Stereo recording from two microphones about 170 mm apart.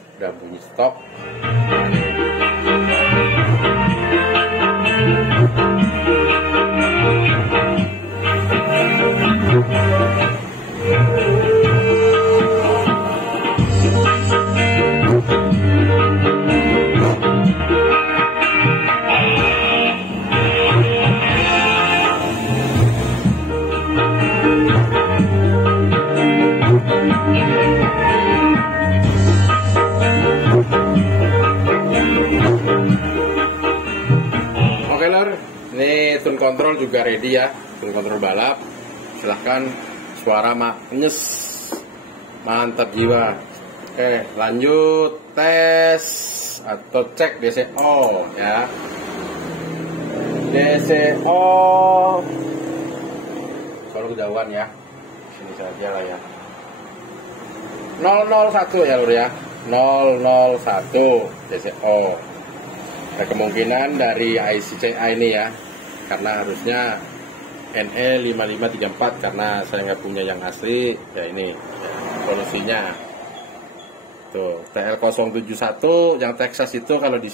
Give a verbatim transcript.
Udah bunyi stop. Oke lor, ini tune control juga ready ya, tune control balap. Silahkan, suara maknyes, mantap jiwa. Oke, lanjut tes atau cek D C O ya. D C O kalau kejauhan ya, sini saja lah ya. nol nol satu ya lur ya, nol nol satu D C O. Ada kemungkinan dari I C C A ini ya, karena harusnya N E lima lima tiga empat, karena saya nggak punya yang asli ya. Ini ya, solusinya tuh T L nol tujuh satu yang Texas itu kalau di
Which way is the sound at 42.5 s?
50° right (ahead or behind).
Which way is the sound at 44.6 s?
60° right (ahead or behind).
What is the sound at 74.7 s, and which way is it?
A man's voice, 50° right (ahead or behind).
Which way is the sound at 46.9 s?
65° right (ahead or behind).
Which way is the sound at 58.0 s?
65° right (ahead or behind).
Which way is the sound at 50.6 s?
60° right (ahead or behind).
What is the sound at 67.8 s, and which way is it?
Speech, 50° right (ahead or behind).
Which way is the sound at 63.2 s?
55° right (ahead or behind).